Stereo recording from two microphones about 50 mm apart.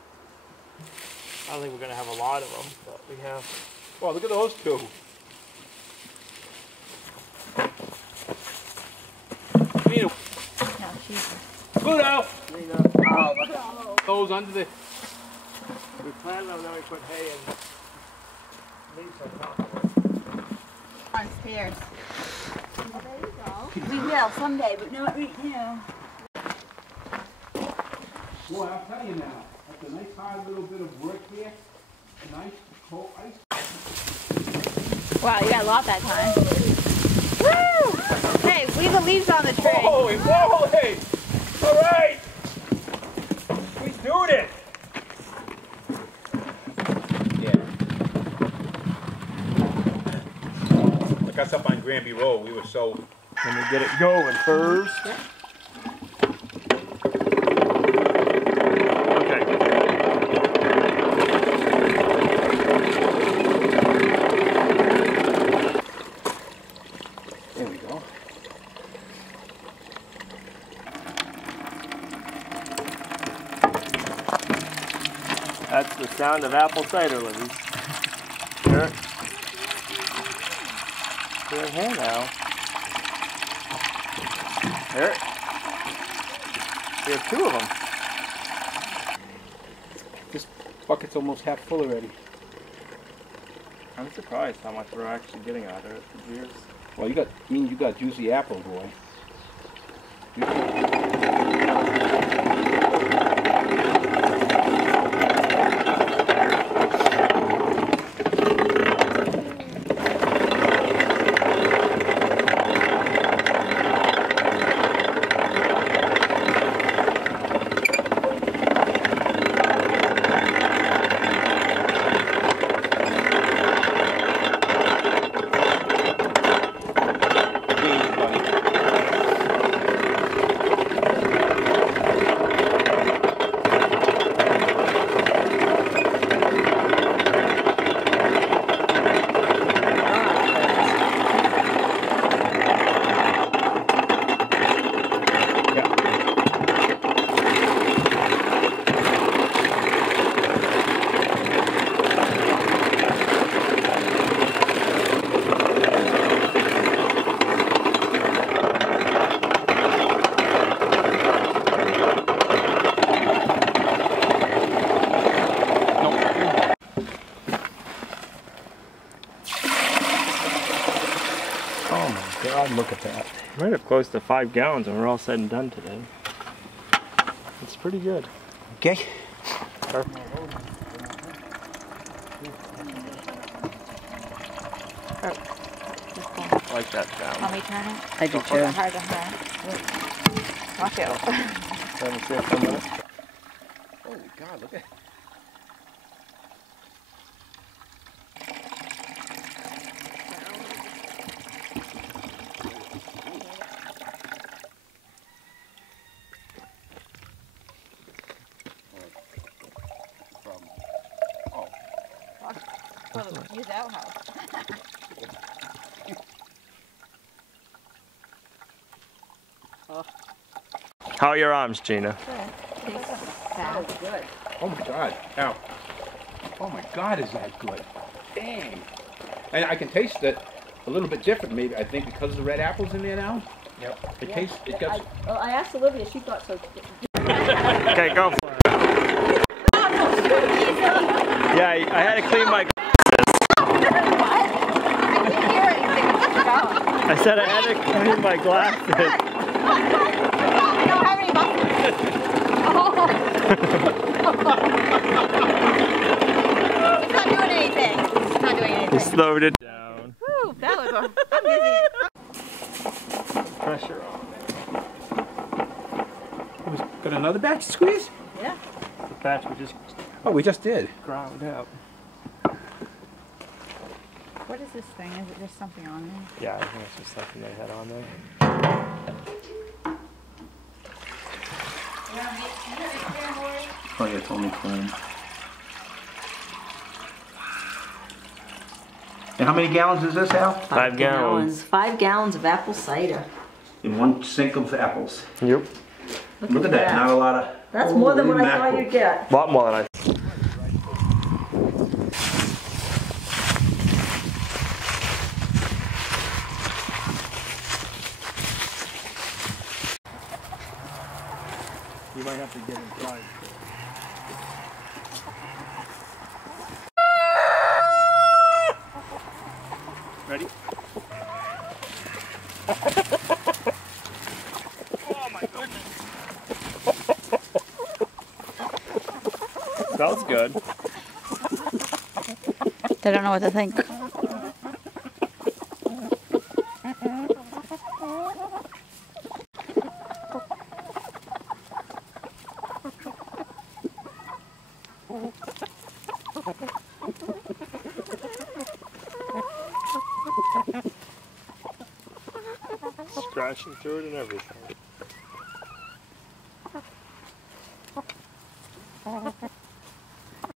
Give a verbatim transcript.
I don't think we're going to have a lot of them, but we have... Wow, look at those two. Nina. Pluto! Nina. Oh, look at those under the... We planted them, then we put hay and leaves on top of it. On stairs. Well, there you go. We will someday, but not right now. Boy, I'll tell you now, that's a nice hard little bit of work here. A nice cold ice. Wow, you got a lot that time. Woo! Hey, leave the leaves on the tree. Holy moly! All right! We doing it! Yeah. Like us up on Granby Road, we were so... Let me get it going first. Yeah. That's the sound of apple cider, Libby. Sure. They're in here now. There. We have two of them. This bucket's almost half full already. I'm surprised how much we're actually getting out of it. Years. Well, you got, I mean, you got juicy apple, boy. You God, look at that. Right up close to five gallons and we're all said and done today. It's pretty good. Okay. Perfect. I like that sound. Want me to turn it? I do too. Hard to hard. Watch out. Let me see it for a minute. Holy God, look at it. Well, use outhouse. Oh. How are your arms, Gina? Good. Oh, good. Oh my God. Ow. Oh my God, is that good? Dang. And I can taste it a little bit different, maybe. I think because of the red apples in there now. Yep. It yeah. tastes. It gets. I, well, I asked Olivia. She thought so. Okay, go for it. Yeah, I, I had to clean my. I said I had to clean my glasses. You don't have any buttons. It's not doing anything. It's not doing anything. He slowed it down. Whew, that was a... I'm dizzy. Pressure on. Got another batch to squeeze? Yeah. The batch we just... Oh, we just did. Ground out. What is this thing? Is it just something on there? Yeah, I think it's just something they had on there. Oh yeah, it's only clean. And how many gallons is this, Al? Five, Five gallons. gallons. Five gallons of apple cider. In one sink of apples. Yep. Look, Look at that. that. Not a lot of... That's oh, more than what mackerel. I thought you'd get. A lot more than I thought. You might have to get inside. Ready? Oh my goodness. Smells good. They don't know what to think. Scratching through it and everything.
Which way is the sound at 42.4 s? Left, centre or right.
Right.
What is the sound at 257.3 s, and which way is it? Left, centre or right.
Run, centre.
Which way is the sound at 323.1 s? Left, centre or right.
Left.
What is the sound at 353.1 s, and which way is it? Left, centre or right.
Chicken, left.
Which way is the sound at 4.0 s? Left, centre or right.
Left.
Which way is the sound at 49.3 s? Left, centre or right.
Centre.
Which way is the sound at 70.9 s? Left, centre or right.
Centre.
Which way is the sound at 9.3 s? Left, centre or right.
Left.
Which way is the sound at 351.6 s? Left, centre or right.
Left.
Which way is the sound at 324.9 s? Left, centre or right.
Left.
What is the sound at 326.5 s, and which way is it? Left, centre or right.
Chicken, centre.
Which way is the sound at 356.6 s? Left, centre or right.
Right.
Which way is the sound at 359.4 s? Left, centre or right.
Right.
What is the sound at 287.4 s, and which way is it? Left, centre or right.
Water, right.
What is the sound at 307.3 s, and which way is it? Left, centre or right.
Walk, left.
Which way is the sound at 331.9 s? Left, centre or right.
Left.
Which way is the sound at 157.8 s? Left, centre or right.
Left.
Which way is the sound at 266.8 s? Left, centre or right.
Right.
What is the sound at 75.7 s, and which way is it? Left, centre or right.
Speech, centre.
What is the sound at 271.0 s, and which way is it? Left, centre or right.
Speech, left.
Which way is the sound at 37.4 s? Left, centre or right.
Left.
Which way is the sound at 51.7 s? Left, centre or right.
Left.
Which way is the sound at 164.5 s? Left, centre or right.
Left.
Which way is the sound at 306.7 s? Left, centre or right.
Centre.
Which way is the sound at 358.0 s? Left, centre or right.
Centre.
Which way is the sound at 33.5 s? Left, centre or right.
Left.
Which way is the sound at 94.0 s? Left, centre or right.
Centre.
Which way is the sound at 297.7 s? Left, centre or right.
Right.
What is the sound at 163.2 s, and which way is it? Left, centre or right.
Ratchet, centre.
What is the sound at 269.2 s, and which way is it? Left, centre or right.
Speech, left.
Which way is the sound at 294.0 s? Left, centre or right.
Centre.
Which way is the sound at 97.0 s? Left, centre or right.
Left.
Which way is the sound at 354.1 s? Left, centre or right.
Left.